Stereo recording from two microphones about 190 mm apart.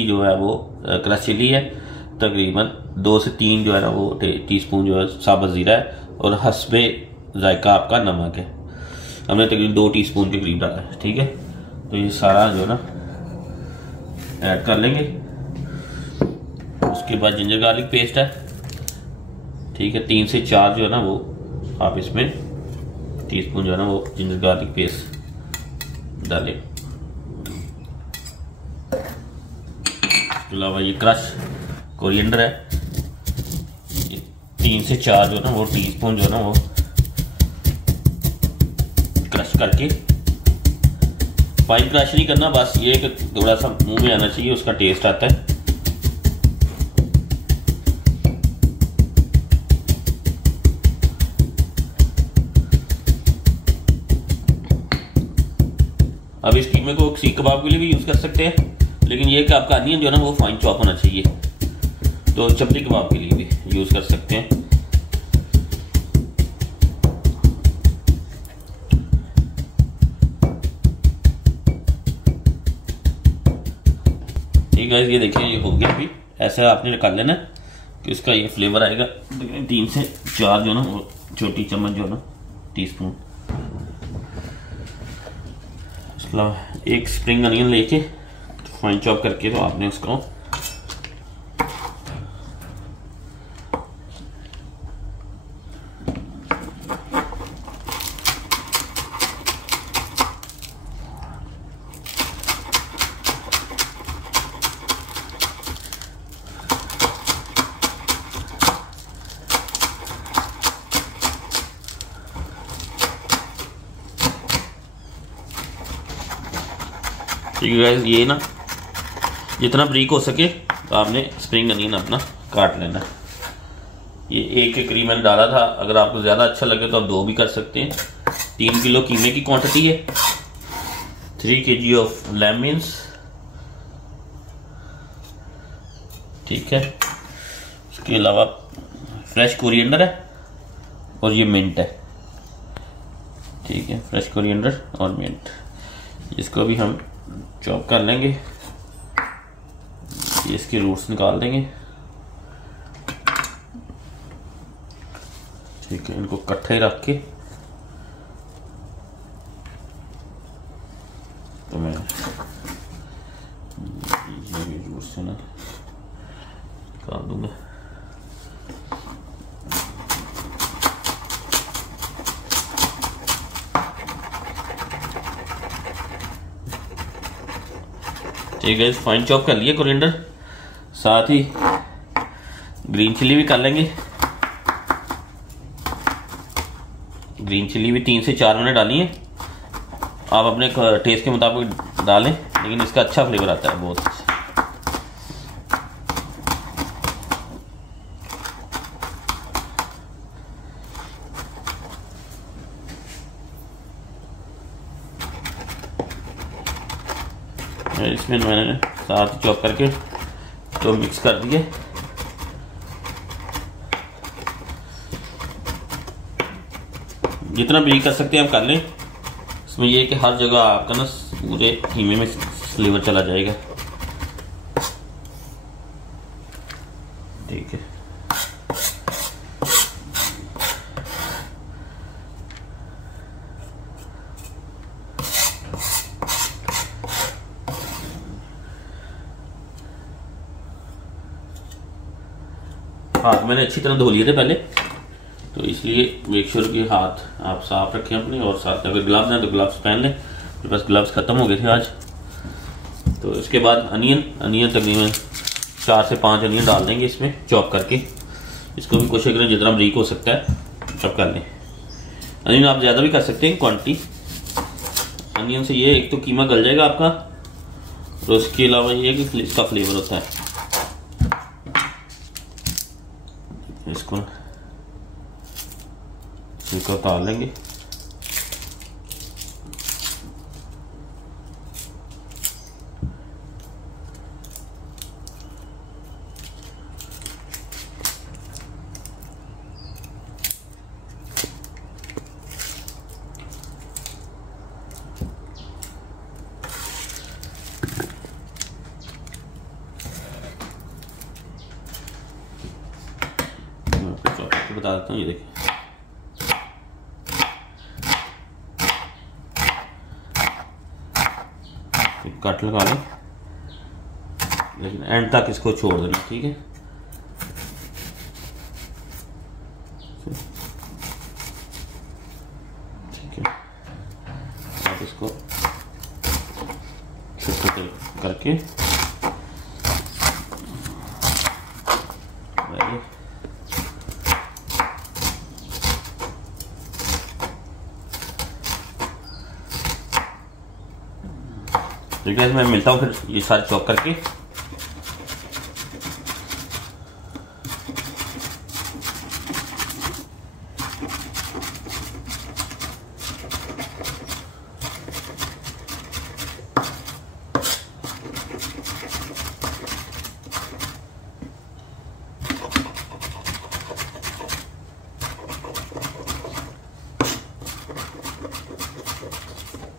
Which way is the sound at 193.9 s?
25° right (ahead or behind).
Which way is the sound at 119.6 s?
5° left (ahead or behind).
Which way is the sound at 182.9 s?
10° right (ahead or behind).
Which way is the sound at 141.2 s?
25° right (ahead or behind).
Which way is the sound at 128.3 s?
30° right (ahead or behind).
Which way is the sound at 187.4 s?
10° right (ahead or behind).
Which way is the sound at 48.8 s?
10° right (ahead or behind).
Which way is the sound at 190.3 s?
5° right (ahead or behind).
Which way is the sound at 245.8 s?
25° right (ahead or behind).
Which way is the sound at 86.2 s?
45° right (ahead or behind).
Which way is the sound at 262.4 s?
30° right (ahead or behind).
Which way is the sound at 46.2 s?
15° right (ahead or behind).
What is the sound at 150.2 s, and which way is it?
Speech, 20° right (ahead or behind).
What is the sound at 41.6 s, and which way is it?
Speech, 35° right (ahead or behind).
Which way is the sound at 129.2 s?
30° right (ahead or behind).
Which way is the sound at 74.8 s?
30° right (ahead or behind).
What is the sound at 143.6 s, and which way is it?
Speech, 25° right (ahead or behind).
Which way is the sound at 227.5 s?
15° right (ahead or behind).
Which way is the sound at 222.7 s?
25° right (ahead or behind).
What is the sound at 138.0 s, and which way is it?
Speech, 40° right (ahead or behind).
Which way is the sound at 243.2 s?
15° right (ahead or behind).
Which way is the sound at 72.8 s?
5° right (ahead or behind).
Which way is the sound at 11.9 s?
30° right (ahead or behind).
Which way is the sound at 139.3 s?
40° right (ahead or behind).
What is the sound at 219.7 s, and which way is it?
Speech, 25° right (ahead or behind).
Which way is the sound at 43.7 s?
15° right (ahead or behind).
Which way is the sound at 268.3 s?
35° right (ahead or behind).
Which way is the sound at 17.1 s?
35° right (ahead or behind).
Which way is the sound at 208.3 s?
10° right (ahead or behind).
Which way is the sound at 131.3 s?
20° right (ahead or behind).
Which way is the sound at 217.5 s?
40° right (ahead or behind).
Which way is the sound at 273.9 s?
15° right (ahead or behind).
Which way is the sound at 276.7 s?
15° right (ahead or behind).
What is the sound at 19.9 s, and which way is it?
Speech, 35° right (ahead or behind).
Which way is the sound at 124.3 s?
15° right (ahead or behind).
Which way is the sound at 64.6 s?
10° right (ahead or behind).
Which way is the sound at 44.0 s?
30° right (ahead or behind).